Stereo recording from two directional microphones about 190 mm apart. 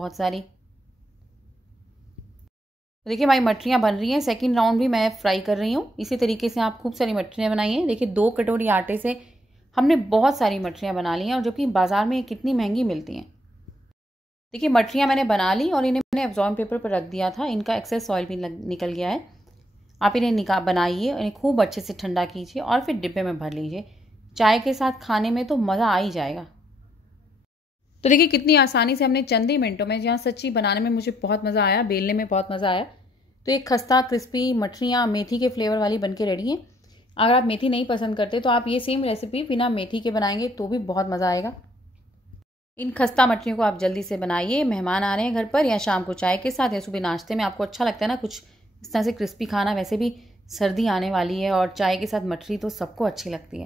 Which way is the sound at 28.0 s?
50° left (ahead or behind).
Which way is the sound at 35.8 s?
20° left (ahead or behind).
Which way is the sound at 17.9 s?
Centre (ahead or behind).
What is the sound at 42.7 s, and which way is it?
A woman's voice, 5° left (ahead or behind).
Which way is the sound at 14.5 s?
Centre (ahead or behind).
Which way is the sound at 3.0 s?
Centre (ahead or behind).